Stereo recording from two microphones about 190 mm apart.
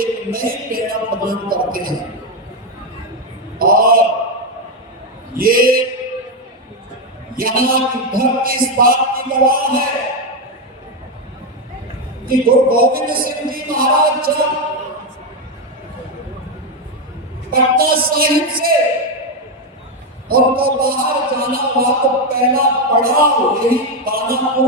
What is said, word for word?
एक नई प्रेरणा प्रदान करते हैं। और ये यहाँ की धरती इस बात की गवाह है कि गुरु गोविंद सिंह जी महाराज जब पटना साहिब से उनको बाहर जाना हुआ तो पहला पड़ाव यही दानापुर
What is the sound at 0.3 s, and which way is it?
Speech, 50° right (ahead or behind).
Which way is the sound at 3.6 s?
50° right (ahead or behind).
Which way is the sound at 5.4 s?
50° right (ahead or behind).